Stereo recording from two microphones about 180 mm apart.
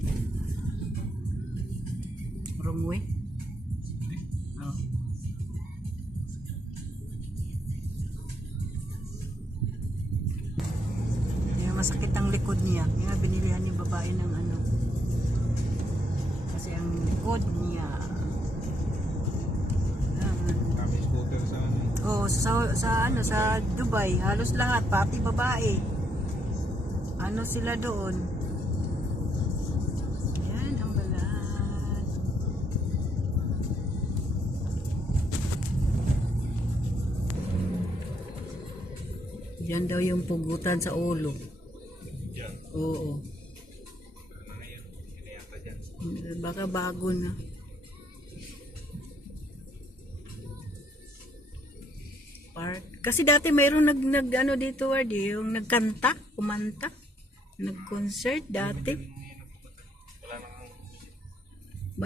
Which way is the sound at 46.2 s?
20° left (ahead or behind).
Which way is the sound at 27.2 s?
10° right (ahead or behind).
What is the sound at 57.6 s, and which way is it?
Speech, centre (ahead or behind).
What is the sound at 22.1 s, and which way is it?
Speech, 15° right (ahead or behind).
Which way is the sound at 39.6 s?
15° left (ahead or behind).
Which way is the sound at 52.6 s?
15° left (ahead or behind).